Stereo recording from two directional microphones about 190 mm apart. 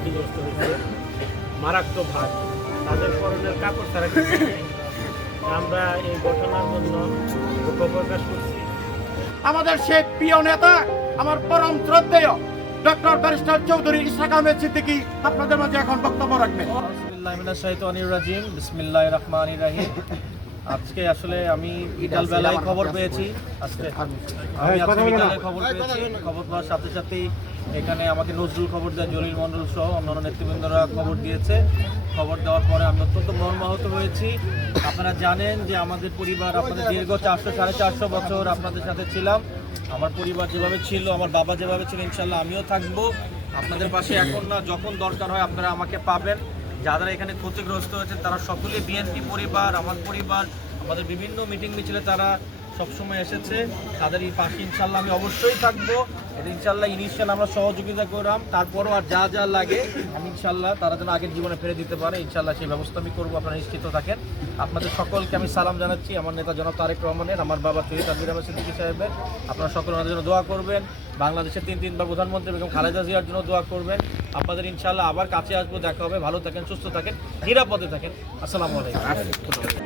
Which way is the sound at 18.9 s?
15° right (ahead or behind).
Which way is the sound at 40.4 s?
25° right (ahead or behind).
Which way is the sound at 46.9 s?
Centre (ahead or behind).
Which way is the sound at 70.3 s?
20° right (ahead or behind).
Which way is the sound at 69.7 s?
5° right (ahead or behind).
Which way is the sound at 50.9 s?
40° left (ahead or behind).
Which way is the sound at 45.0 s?
25° right (ahead or behind).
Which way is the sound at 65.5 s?
15° right (ahead or behind).